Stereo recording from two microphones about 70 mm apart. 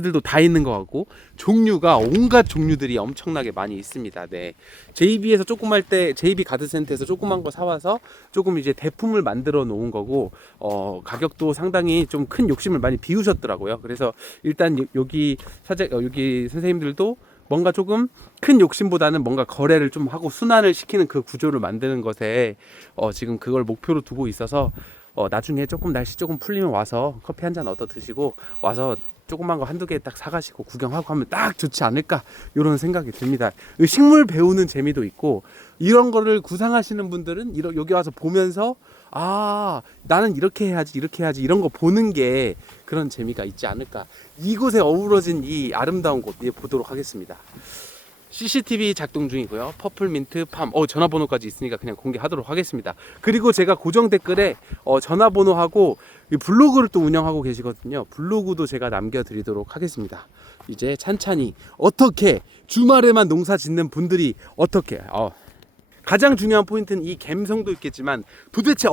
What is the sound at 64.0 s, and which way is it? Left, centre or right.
Speech, right.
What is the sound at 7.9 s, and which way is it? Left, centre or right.
Speech, right.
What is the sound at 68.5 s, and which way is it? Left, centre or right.
Speech, right.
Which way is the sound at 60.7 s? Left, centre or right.
Right.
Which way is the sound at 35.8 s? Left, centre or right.
Right.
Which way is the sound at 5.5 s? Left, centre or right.
Right.